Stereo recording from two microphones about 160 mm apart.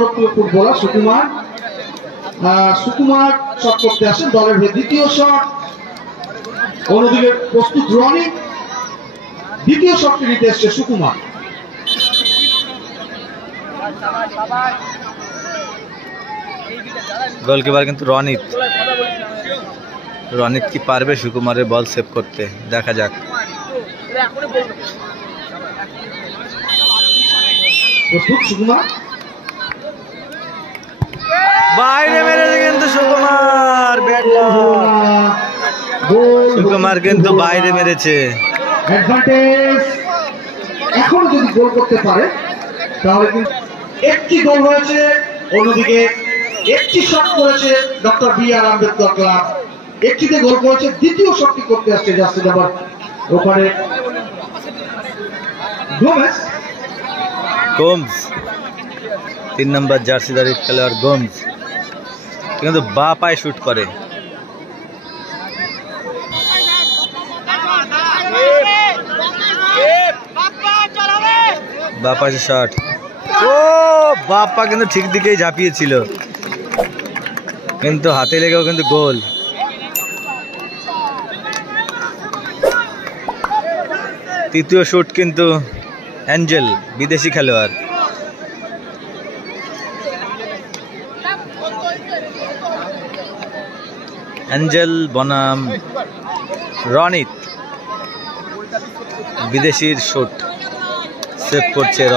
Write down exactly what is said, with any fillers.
Footballer Sukumar Sukumar shot করতে আসেন দলের হয়ে দ্বিতীয় শট, অন্যদিকে প্রস্তুত রনি, দ্বিতীয় শটটি নিতে এসছে সুকুমার। গোলকিপার কিন্তু রনিত রনিত কি পারবে সুকুমারের বল সেভ করতে, দেখা যাক। প্রস্তুত সুকুমার, বাইরে মেরেছে কিন্তু সুকুমার, সুকুমার কিন্তু বাইরে মেরেছে। এখন যদি গোল করতে পারে তাহলে কিন্তু একটি গোল হয়েছে, অন্যদিকে একটি শট করেছে ডক্টর বি আর আম্বেদকর ক্লাব, একটিতে গোল করেছে, দ্বিতীয় শটটি করতে আসছে জাস্টিস আবার ওখানে গোমেজ গোমস, তিন নম্বর জার্সিদারি খেলোয়াড় গোমস কিন্তু বা পায়ে শুট করে। বাপা শট, ও বাপা কিন্তু ঠিক দিকেই ঝাঁপিয়েছিল কিন্তু হাতে লেগেও কিন্তু গোল। তৃতীয় শুট কিন্তু অ্যাঞ্জেল, বিদেশি খেলোয়াড়। অ্যাঞ্জেল বনাম রনিত, বিদেশির শুট সেভ করছে।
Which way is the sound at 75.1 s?
15° left (ahead or behind).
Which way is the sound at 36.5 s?
10° left (ahead or behind).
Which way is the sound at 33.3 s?
25° left (ahead or behind).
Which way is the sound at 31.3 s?
30° left (ahead or behind).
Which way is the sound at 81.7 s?
25° right (ahead or behind).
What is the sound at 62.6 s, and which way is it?
Speech, 15° left (ahead or behind).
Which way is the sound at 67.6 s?
60° left (ahead or behind).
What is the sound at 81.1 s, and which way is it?
Run, 25° right (ahead or behind).